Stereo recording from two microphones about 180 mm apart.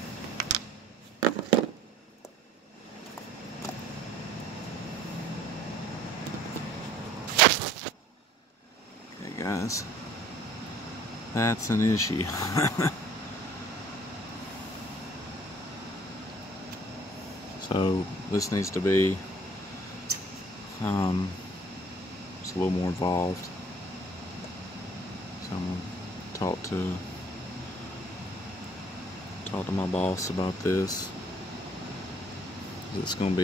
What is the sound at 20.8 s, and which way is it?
Speech, 15° left (ahead or behind).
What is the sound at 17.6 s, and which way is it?
Speech, 25° left (ahead or behind).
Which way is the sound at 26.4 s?
15° left (ahead or behind).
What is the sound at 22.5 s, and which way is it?
Speech, 20° left (ahead or behind).